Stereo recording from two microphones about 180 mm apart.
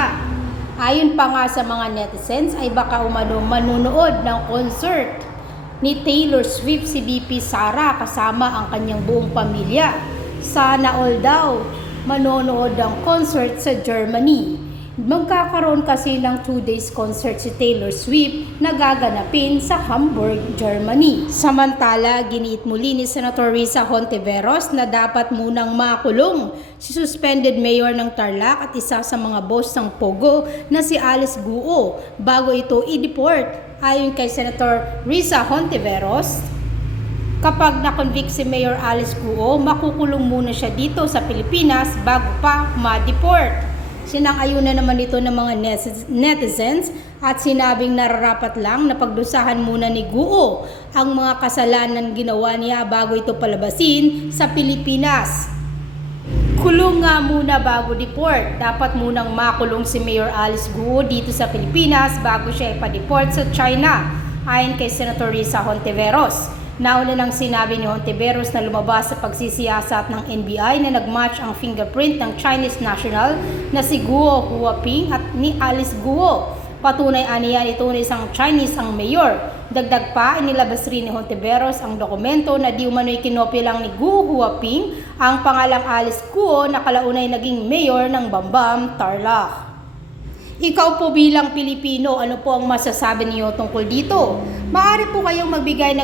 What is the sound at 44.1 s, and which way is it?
A woman's voice, 15° left (ahead or behind).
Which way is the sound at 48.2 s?
35° left (ahead or behind).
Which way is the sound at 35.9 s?
10° right (ahead or behind).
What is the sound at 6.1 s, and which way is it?
A woman's voice, 10° left (ahead or behind).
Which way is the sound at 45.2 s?
30° left (ahead or behind).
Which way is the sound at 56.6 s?
10° right (ahead or behind).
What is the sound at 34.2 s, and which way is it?
A woman's voice, 15° left (ahead or behind).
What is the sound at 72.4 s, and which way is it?
A woman's voice, 10° right (ahead or behind).